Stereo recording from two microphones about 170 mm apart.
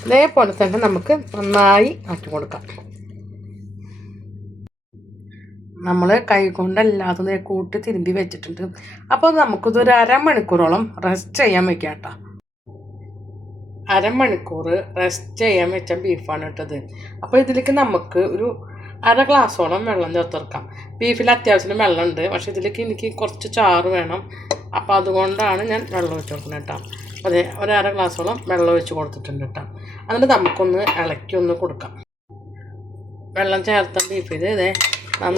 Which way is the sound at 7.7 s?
15° left (ahead or behind).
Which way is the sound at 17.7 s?
10° right (ahead or behind).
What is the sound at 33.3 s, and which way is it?
A woman's voice, centre (ahead or behind).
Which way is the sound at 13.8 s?
Centre (ahead or behind).